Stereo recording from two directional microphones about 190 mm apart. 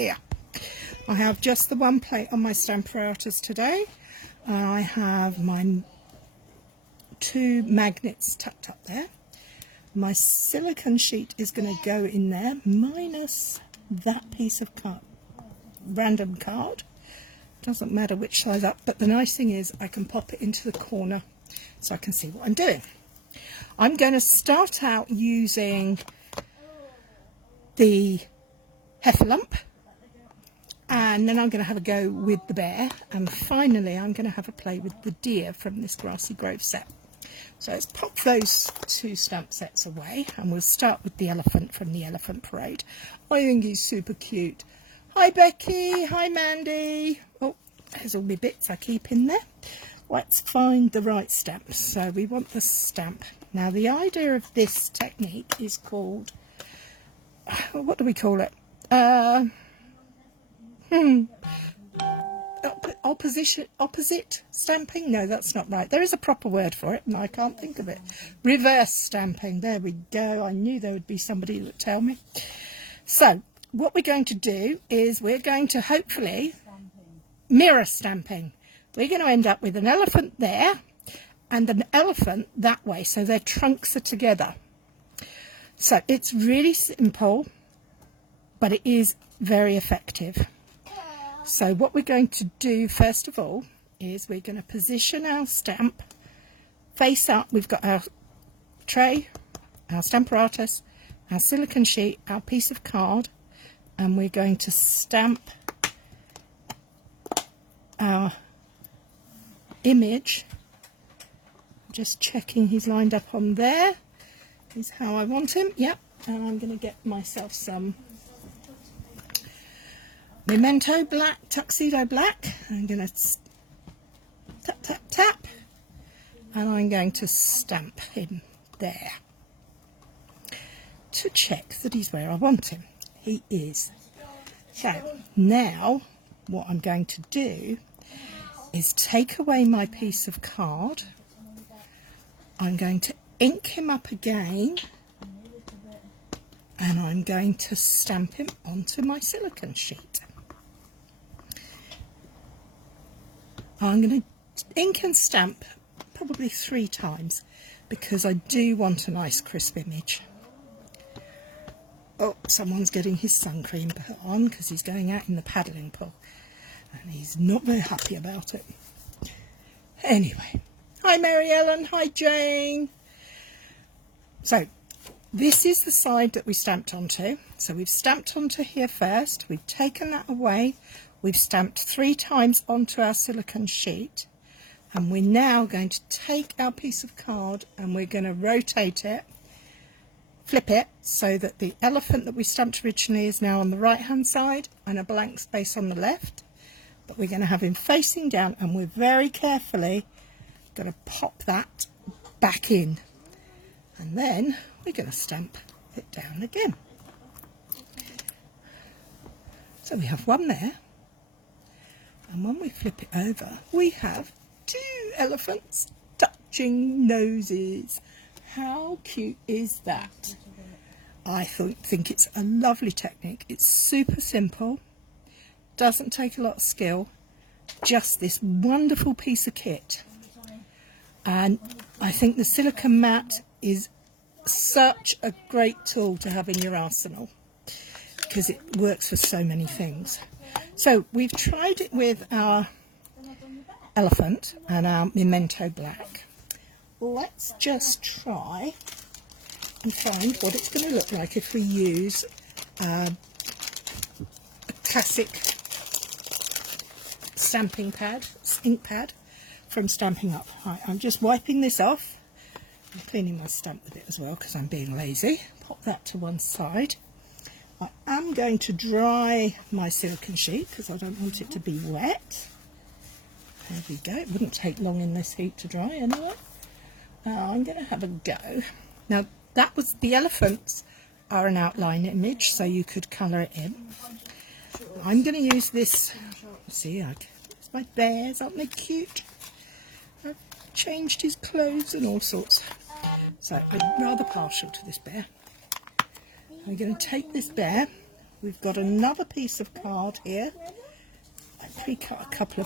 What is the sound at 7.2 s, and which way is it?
A woman's voice, 50° right (ahead or behind).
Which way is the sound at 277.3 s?
45° right (ahead or behind).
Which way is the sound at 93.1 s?
50° right (ahead or behind).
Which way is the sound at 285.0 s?
50° right (ahead or behind).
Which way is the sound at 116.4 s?
45° right (ahead or behind).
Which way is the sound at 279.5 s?
50° right (ahead or behind).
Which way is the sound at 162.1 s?
50° right (ahead or behind).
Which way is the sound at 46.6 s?
50° right (ahead or behind).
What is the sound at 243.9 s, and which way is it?
A woman's voice, 50° right (ahead or behind).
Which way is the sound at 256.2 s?
25° right (ahead or behind).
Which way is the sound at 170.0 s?
50° right (ahead or behind).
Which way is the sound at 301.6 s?
45° right (ahead or behind).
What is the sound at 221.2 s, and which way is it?
Speech, 50° right (ahead or behind).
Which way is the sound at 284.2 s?
50° right (ahead or behind).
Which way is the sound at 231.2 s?
50° right (ahead or behind).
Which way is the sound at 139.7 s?
50° right (ahead or behind).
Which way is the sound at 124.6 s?
50° right (ahead or behind).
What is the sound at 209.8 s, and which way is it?
Speech, 50° right (ahead or behind).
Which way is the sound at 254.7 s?
50° right (ahead or behind).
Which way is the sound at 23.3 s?
50° right (ahead or behind).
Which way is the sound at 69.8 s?
45° right (ahead or behind).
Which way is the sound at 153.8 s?
50° right (ahead or behind).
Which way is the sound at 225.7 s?
50° right (ahead or behind).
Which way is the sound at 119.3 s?
50° right (ahead or behind).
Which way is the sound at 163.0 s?
50° right (ahead or behind).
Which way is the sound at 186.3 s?
50° right (ahead or behind).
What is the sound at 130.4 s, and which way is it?
Speech, 50° right (ahead or behind).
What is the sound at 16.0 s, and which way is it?
Speech, 45° right (ahead or behind).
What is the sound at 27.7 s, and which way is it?
Speech, 50° right (ahead or behind).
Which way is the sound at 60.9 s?
55° right (ahead or behind).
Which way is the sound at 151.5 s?
50° right (ahead or behind).